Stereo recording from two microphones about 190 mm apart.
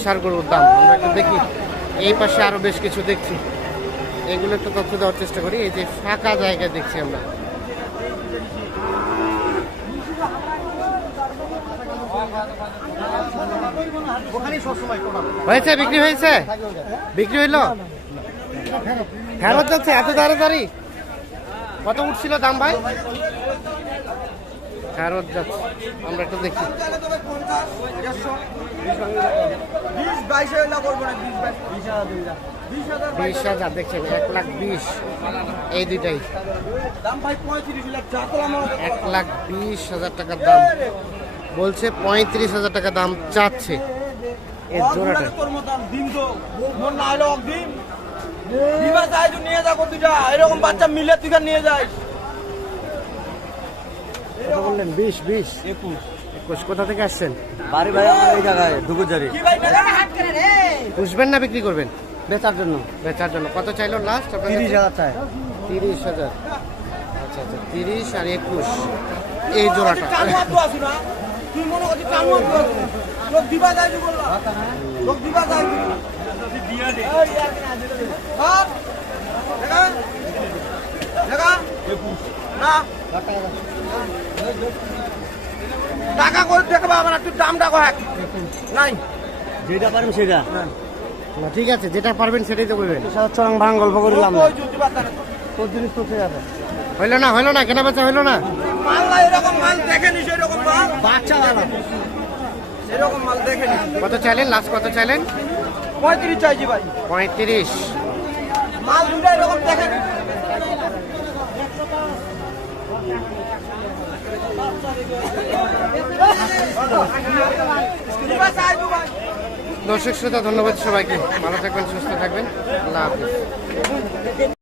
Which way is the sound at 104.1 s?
Centre (ahead or behind).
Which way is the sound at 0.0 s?
5° right (ahead or behind).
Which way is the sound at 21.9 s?
5° left (ahead or behind).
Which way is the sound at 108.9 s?
10° right (ahead or behind).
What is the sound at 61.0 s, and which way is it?
A man's voice, 5° left (ahead or behind).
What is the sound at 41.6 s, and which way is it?
A man's voice, centre (ahead or behind).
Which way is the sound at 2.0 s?
Centre (ahead or behind).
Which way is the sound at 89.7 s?
50° right (ahead or behind).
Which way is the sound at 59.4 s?
50° left (ahead or behind).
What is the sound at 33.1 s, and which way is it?
Speech, centre (ahead or behind).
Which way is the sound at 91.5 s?
20° right (ahead or behind).